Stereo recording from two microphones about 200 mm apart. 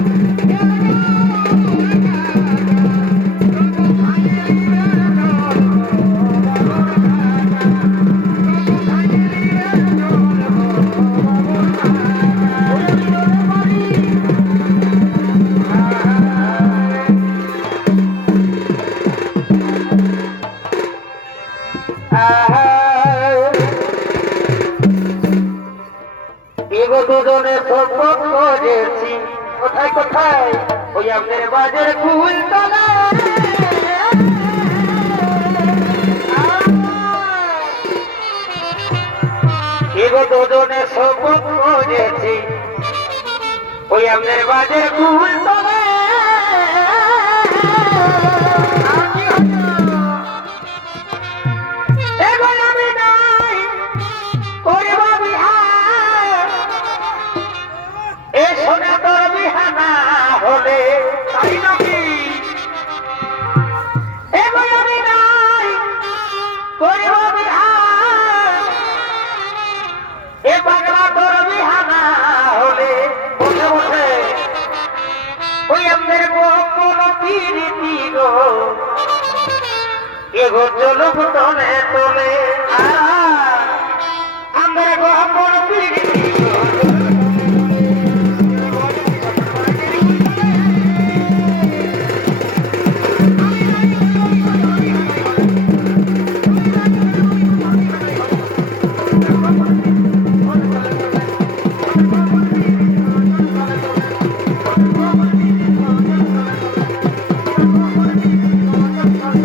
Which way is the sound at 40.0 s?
35° right (ahead or behind).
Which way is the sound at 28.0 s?
25° right (ahead or behind).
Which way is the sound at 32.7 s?
30° right (ahead or behind).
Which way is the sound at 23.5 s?
50° left (ahead or behind).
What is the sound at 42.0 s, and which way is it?
Music, 55° left (ahead or behind).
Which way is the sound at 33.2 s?
50° left (ahead or behind).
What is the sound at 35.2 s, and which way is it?
Music, 50° left (ahead or behind).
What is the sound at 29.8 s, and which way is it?
A man's voice, 30° right (ahead or behind).